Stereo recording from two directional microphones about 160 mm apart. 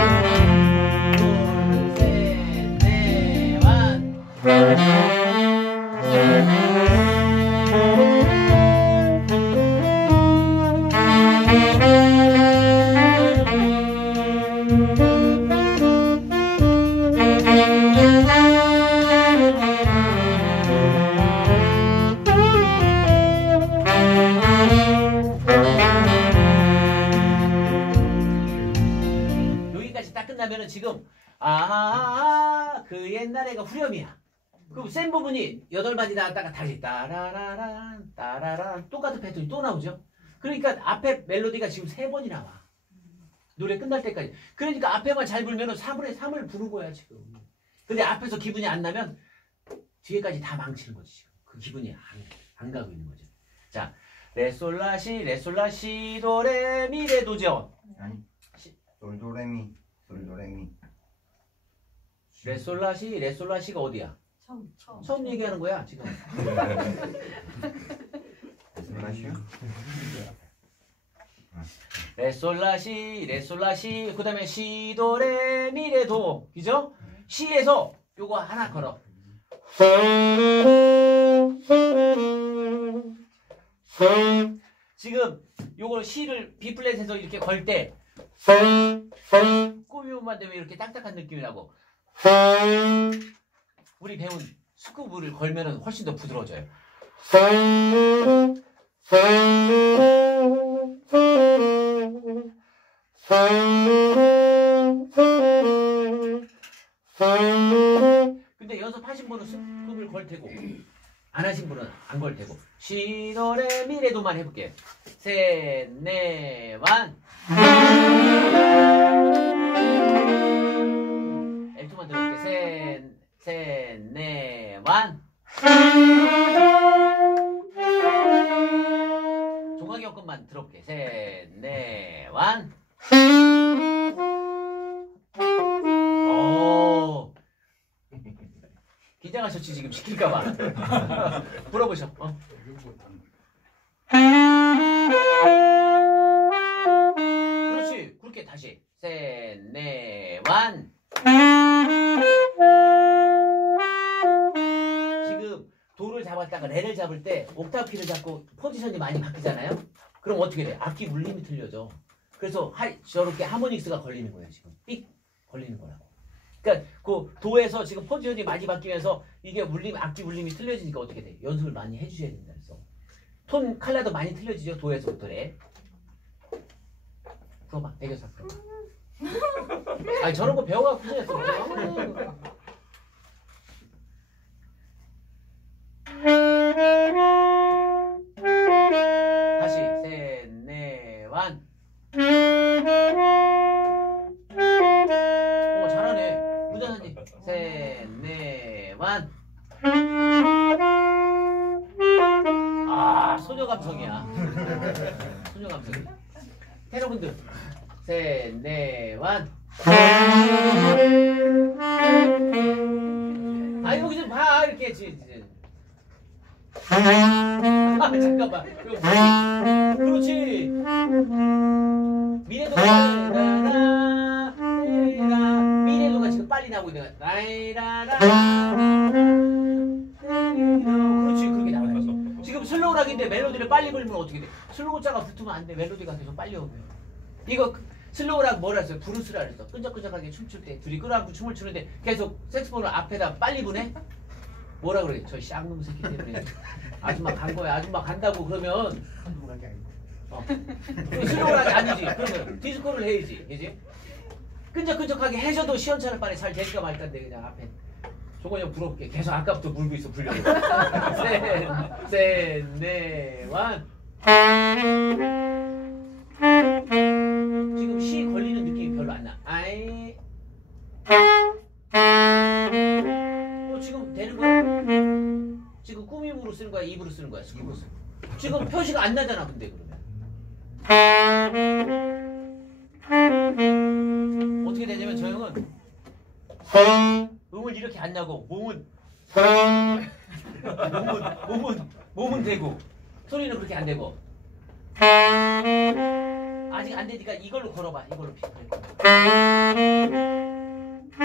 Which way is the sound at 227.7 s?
20° right (ahead or behind).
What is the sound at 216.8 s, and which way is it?
Saxophone, 20° right (ahead or behind).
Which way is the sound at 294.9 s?
15° right (ahead or behind).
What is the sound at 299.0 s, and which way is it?
Saxophone, 15° right (ahead or behind).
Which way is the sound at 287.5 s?
25° right (ahead or behind).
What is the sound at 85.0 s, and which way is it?
Speech, 30° right (ahead or behind).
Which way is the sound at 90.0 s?
30° right (ahead or behind).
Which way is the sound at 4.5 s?
5° right (ahead or behind).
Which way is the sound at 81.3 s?
30° right (ahead or behind).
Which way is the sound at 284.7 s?
35° right (ahead or behind).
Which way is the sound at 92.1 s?
30° right (ahead or behind).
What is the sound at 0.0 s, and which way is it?
Music, 10° right (ahead or behind).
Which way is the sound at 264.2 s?
15° right (ahead or behind).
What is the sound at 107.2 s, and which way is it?
Saxophone, 30° right (ahead or behind).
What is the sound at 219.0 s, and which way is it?
Music, 20° right (ahead or behind).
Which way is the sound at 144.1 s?
15° left (ahead or behind).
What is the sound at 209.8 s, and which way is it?
Saxophone, 15° right (ahead or behind).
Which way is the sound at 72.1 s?
40° right (ahead or behind).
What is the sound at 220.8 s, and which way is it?
Speech, 20° right (ahead or behind).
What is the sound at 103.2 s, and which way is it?
Saxophone, 25° right (ahead or behind).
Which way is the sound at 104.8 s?
30° right (ahead or behind).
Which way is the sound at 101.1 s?
25° right (ahead or behind).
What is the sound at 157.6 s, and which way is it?
Mantra, 20° right (ahead or behind).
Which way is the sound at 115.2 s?
35° right (ahead or behind).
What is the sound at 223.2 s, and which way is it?
Music, 20° right (ahead or behind).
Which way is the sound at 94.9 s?
30° right (ahead or behind).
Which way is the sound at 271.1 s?
10° right (ahead or behind).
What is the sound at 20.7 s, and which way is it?
Music, 10° right (ahead or behind).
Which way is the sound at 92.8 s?
30° right (ahead or behind).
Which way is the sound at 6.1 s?
10° right (ahead or behind).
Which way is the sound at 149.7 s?
30° right (ahead or behind).